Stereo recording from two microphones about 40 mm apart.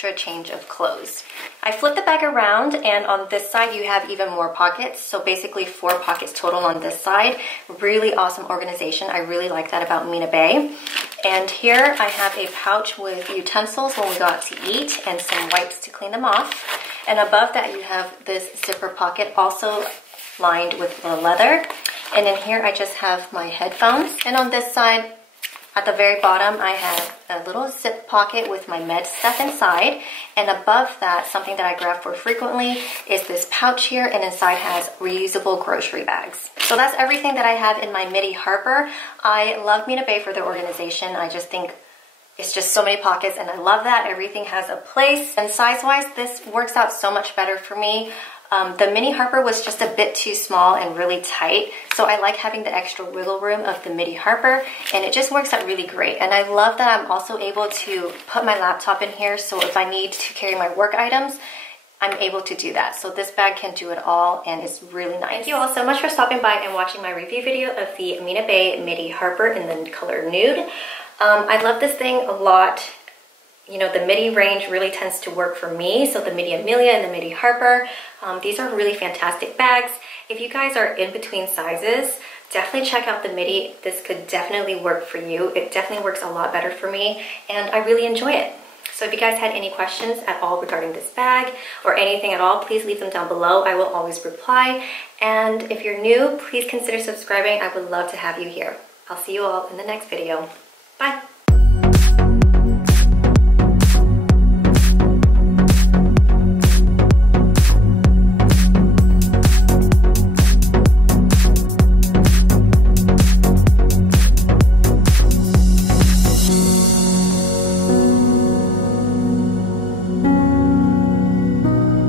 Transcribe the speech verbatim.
a change of clothes. I flipped the bag around, and on this side you have even more pockets, so basically four pockets total on this side. Really awesome organization. I really like that about Mina Bay. And here I have a pouch with utensils when we go out to eat and some wipes to clean them off. And above that you have this zipper pocket, also lined with the leather. And then here I just have my headphones. And on this side, at the very bottom, I have a little zip pocket with my med stuff inside. And above that, something that I grab for frequently is this pouch here, and inside has reusable grocery bags. So that's everything that I have in my Midi Harper. I love Mina Bay for their organization. I just think it's just so many pockets, and I love that. Everything has a place. And size-wise, this works out so much better for me. Um, the Mini Harper was just a bit too small and really tight, so I like having the extra wiggle room of the Midi Harper, and it just works out really great. And I love that I'm also able to put my laptop in here, so if I need to carry my work items, I'm able to do that. So this bag can do it all, and it's really nice. Thank you all so much for stopping by and watching my review video of the Mina Bay Midi Harper in the color nude. Um, I love this thing a lot. You know, the Midi range really tends to work for me, so the Midi Amelia and the Midi Harper, um, these are really fantastic bags. If you guys are in between sizes, definitely check out the Midi. This could definitely work for you. It definitely works a lot better for me, and I really enjoy it. So if you guys had any questions at all regarding this bag or anything at all, please leave them down below. I will always reply. And if you're new, please consider subscribing. I would love to have you here. I'll see you all in the next video. Bye.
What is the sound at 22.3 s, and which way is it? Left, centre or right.
A woman's voice, left.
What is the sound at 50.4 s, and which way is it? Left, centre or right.
A woman's voice, left.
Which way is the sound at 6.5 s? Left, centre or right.
Left.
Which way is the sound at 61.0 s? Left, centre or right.
Left.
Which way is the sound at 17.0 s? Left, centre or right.
Left.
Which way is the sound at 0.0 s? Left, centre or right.
Left.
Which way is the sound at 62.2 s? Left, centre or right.
Left.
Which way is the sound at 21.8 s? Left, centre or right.
Left.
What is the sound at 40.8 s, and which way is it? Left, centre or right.
A woman's voice, left.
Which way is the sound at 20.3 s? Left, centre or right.
Left.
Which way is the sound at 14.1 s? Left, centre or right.
Left.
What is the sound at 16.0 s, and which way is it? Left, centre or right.
Speech, left.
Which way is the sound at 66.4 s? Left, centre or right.
Centre.